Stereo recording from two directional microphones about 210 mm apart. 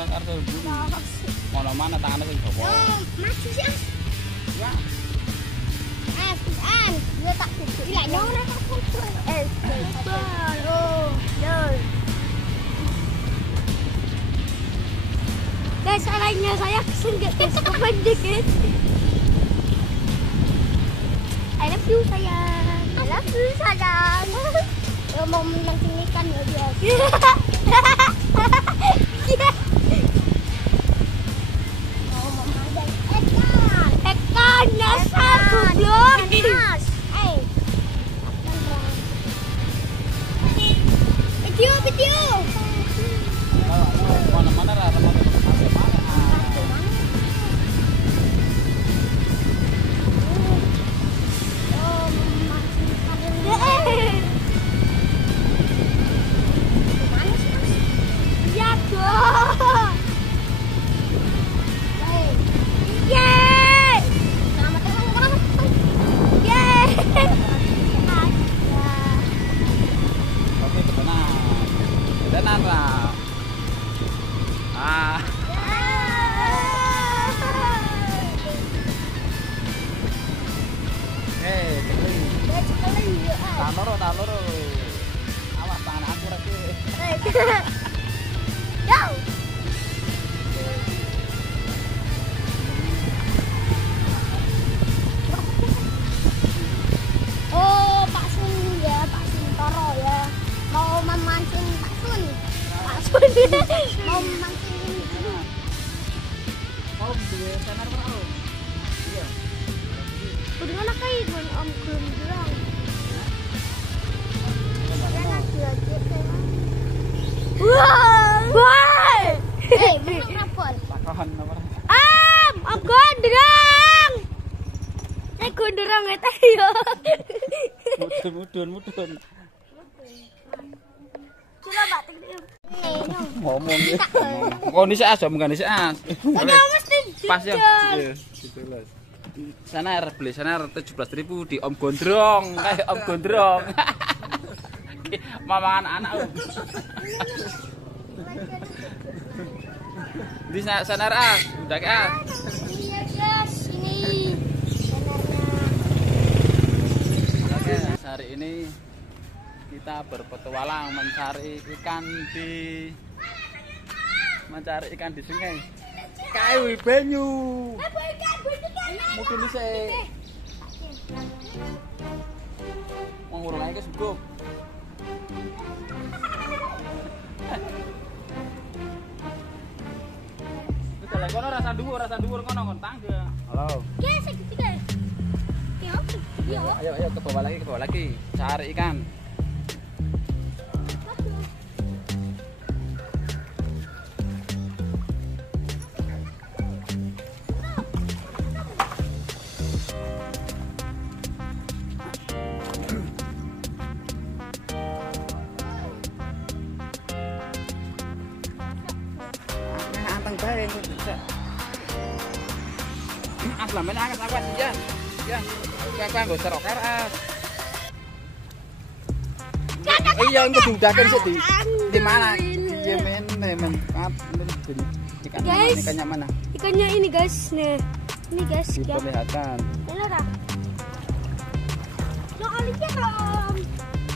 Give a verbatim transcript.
Ada dulu. Mana-mana tangannya sing dawa. Maju sih. Ya. Eh, an, gue tak cukup. Iya, nyora tak cukup. Eh, oh, yo. Guys, arahnya saya kesenggak guys, kependek guys. I love you sayang. I love you sayang. Lo mau menang sini kan ya dia. Oh mama dan Ekan. Ekan nyasar goblok. Eh. Video video. Mana-mana ada mana. Taloro, taloro. Awas tangan aku lagi. Yo. Oh, Pak Sun ya, Pak Suntoro ya. Mau memancing Pak Sun. Pak Sun mau memancing ini. Om, duwe tenar ora? Iya. Udah ana kae kon om belum bilang. Wah, wah. Eh, belum apel. Pakohan apa? Am, om gondrong. Eh, gondrong eta yo. Mudun, mudun, mudun. Coba Mbak Ting. Ngomong iki. Kok nisik as, om kan nisik as. Pas ya. Iya, jelas. Sana beli sana tujuh belas ribu di Om Gondrong, kayak Om Gondrong. Mamangan anak om. Di sana sana ah, udah ah. Iya guys, ini sanarnya. Oke, hari ini kita berpetualang mencari ikan di mencari ikan di sungai. Kayu banyu. Mungkin bisa. Mau ngurung aja cukup. Kita lagi kono rasa dhuwur, rasa dhuwur kono kon tangga. Halo. Guys, iki guys. Ayo, ayo ke bawah lagi, ke bawah lagi. Cari ikan. Aslam men angkat awas ya. Ya. Kakak nggo seroker as. Iya kudu daken sik di. Di mana? Iya men, men. Guys, ikannya mana? Ikannya ini guys, nih. Ini guys, ya. Diperlihatkan. Ini ora. No, alipnya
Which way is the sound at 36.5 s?
20° left (ahead or behind).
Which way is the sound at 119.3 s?
10° left (ahead or behind).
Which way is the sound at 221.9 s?
15° left (ahead or behind).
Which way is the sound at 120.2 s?
20° left (ahead or behind).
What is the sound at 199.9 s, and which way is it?
Music, centre (ahead or behind).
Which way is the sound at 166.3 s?
10° right (ahead or behind).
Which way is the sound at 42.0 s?
30° left (ahead or behind).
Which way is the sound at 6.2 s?
30° left (ahead or behind).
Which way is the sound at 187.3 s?
15° right (ahead or behind).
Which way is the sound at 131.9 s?
15° left (ahead or behind).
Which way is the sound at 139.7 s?
5° left (ahead or behind).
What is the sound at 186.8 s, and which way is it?
Speech, 15° right (ahead or behind).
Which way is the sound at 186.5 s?
35° right (ahead or behind).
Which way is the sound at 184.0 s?
45° right (ahead or behind).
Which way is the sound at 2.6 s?
30° left (ahead or behind).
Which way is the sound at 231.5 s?
Centre (ahead or behind).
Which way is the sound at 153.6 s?
15° right (ahead or behind).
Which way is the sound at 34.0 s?
Centre (ahead or behind).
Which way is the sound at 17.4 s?
20° left (ahead or behind).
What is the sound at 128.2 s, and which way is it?
Speech, 30° right (ahead or behind).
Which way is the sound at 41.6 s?
30° left (ahead or behind).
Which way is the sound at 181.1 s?
Centre (ahead or behind).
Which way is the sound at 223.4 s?
15° left (ahead or behind).